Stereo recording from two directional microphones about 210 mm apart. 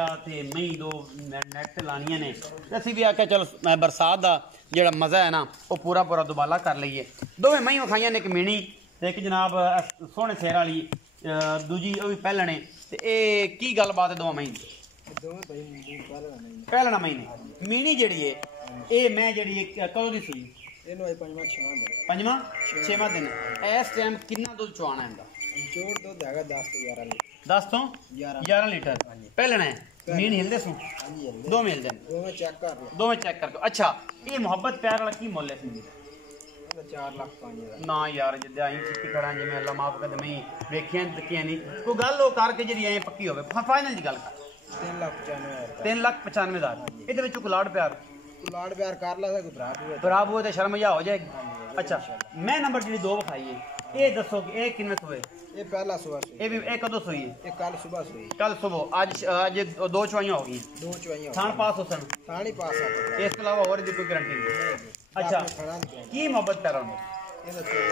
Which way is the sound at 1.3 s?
15° right (ahead or behind).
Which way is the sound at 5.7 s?
10° right (ahead or behind).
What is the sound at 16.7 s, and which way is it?
Speech, 15° left (ahead or behind).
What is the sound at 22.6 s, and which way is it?
Speech, 25° left (ahead or behind).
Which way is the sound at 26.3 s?
35° left (ahead or behind).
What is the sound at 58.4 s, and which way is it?
A man's voice, 5° right (ahead or behind).